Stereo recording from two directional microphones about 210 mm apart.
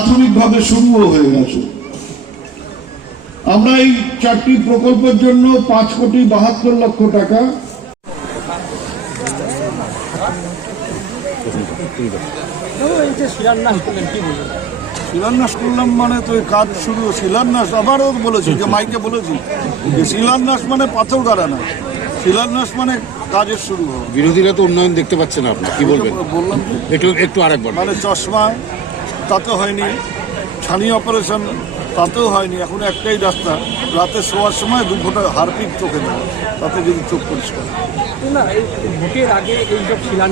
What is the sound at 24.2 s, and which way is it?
Speech, 60° left (ahead or behind).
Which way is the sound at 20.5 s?
30° left (ahead or behind).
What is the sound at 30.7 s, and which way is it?
A man's voice, 10° left (ahead or behind).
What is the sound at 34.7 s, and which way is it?
A man's voice, 10° left (ahead or behind).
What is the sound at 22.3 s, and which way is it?
A man's voice, 10° left (ahead or behind).